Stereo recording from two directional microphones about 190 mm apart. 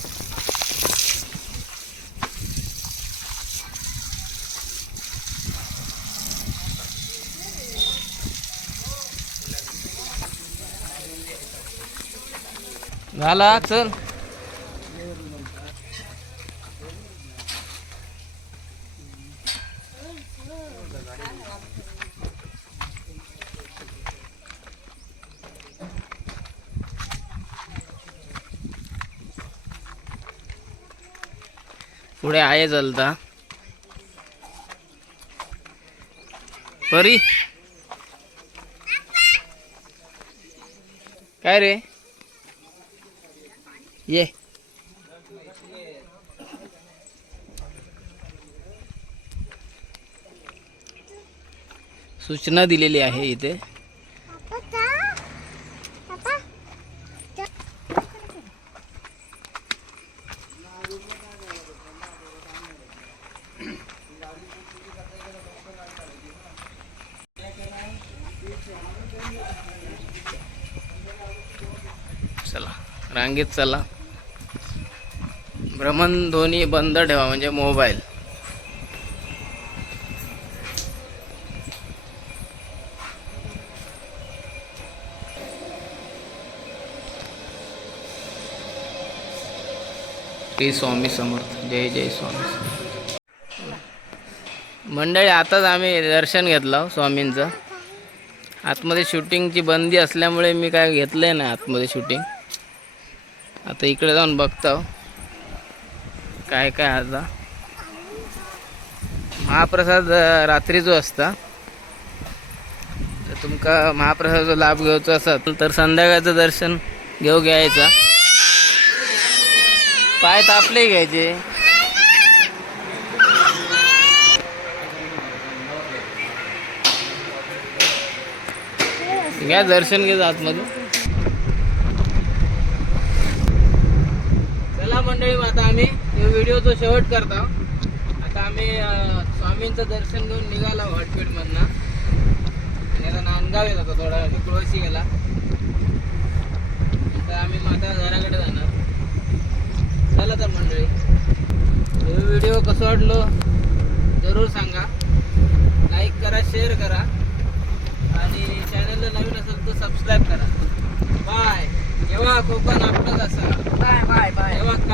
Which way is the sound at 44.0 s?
45° right (ahead or behind).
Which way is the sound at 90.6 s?
Centre (ahead or behind).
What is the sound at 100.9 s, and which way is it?
Speech, 25° right (ahead or behind).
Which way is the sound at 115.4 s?
10° right (ahead or behind).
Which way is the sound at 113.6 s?
15° right (ahead or behind).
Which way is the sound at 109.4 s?
15° right (ahead or behind).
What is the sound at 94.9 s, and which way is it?
Speech, 10° right (ahead or behind).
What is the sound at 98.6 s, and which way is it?
Speech, 5° right (ahead or behind).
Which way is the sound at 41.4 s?
5° right (ahead or behind).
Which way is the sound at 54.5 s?
15° right (ahead or behind).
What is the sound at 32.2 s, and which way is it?
Speech, 5° right (ahead or behind).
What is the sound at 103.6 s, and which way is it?
Speech, 30° right (ahead or behind).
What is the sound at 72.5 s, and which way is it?
Speech, 5° right (ahead or behind).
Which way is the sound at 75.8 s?
15° right (ahead or behind).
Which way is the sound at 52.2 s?
30° right (ahead or behind).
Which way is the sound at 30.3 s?
20° left (ahead or behind).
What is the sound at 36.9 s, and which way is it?
Speech, 5° right (ahead or behind).